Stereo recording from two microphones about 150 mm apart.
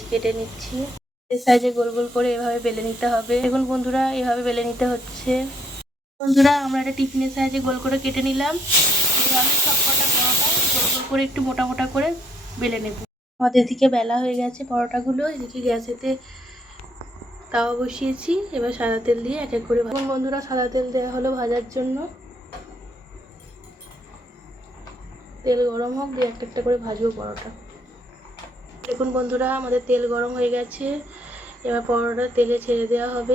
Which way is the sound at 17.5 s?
5° right (ahead or behind).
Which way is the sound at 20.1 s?
20° right (ahead or behind).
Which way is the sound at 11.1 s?
Centre (ahead or behind).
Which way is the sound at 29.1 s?
10° right (ahead or behind).